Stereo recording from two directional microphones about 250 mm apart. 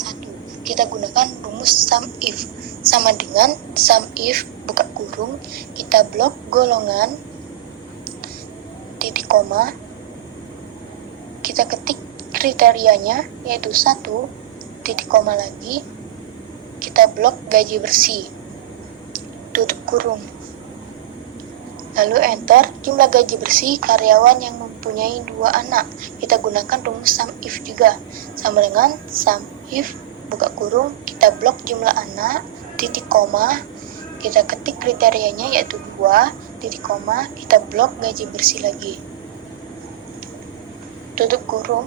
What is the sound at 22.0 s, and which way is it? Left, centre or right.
A woman's voice, right.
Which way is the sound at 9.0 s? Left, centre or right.
Right.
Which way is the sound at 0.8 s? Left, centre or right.
Right.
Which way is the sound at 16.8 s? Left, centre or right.
Right.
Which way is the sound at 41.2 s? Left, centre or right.
Right.